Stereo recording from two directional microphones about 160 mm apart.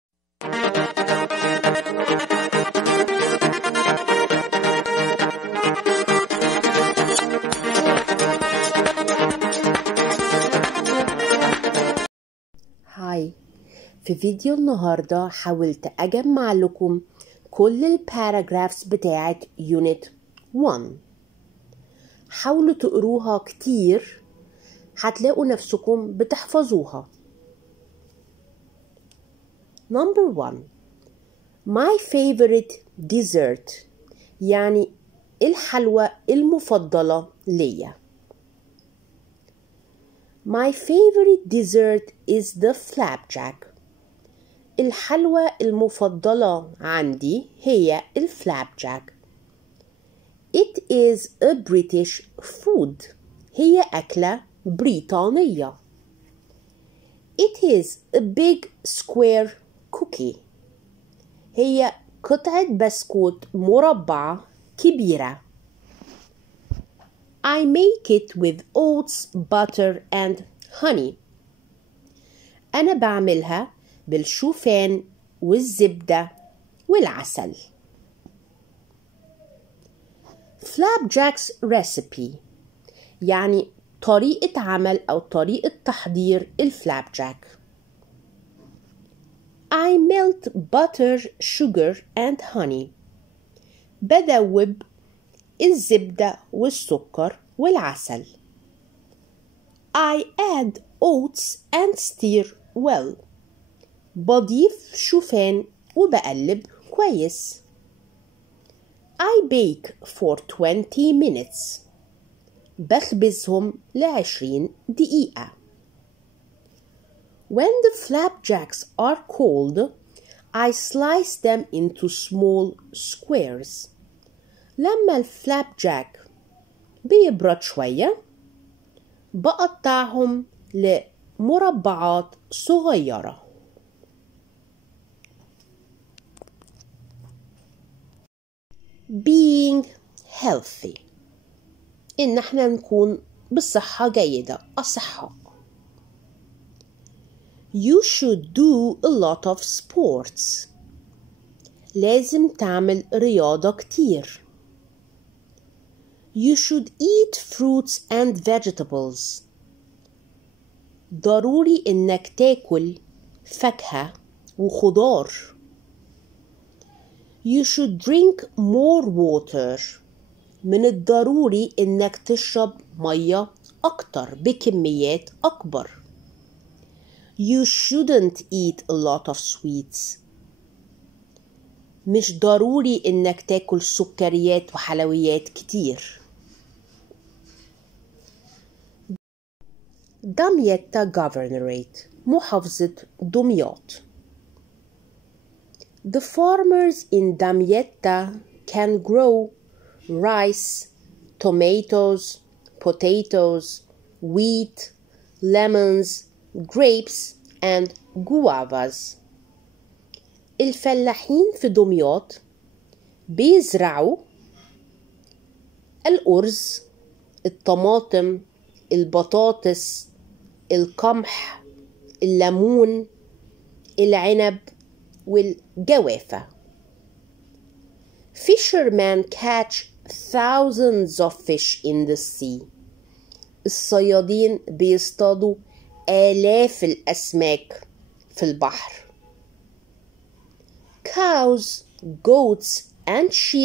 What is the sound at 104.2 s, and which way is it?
A woman's voice, 25° right (ahead or behind).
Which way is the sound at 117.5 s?
20° right (ahead or behind).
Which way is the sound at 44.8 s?
20° right (ahead or behind).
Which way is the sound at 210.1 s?
20° right (ahead or behind).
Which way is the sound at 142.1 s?
25° right (ahead or behind).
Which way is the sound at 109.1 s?
25° right (ahead or behind).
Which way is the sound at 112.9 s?
20° right (ahead or behind).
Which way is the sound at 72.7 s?
20° right (ahead or behind).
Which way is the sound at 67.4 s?
20° right (ahead or behind).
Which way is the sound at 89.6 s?
25° right (ahead or behind).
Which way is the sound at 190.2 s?
15° right (ahead or behind).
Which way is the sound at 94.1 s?
20° right (ahead or behind).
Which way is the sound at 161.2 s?
20° right (ahead or behind).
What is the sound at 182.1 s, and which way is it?
Speech, 20° right (ahead or behind).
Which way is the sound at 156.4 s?
20° right (ahead or behind).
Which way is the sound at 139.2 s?
20° right (ahead or behind).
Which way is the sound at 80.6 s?
20° right (ahead or behind).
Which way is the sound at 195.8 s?
15° right (ahead or behind).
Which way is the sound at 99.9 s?
25° right (ahead or behind).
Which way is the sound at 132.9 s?
25° right (ahead or behind).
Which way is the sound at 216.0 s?
20° right (ahead or behind).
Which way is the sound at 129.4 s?
20° right (ahead or behind).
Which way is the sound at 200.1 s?
20° right (ahead or behind).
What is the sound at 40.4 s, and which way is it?
A woman's voice, 15° right (ahead or behind).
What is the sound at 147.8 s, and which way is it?
A woman's voice, 20° right (ahead or behind).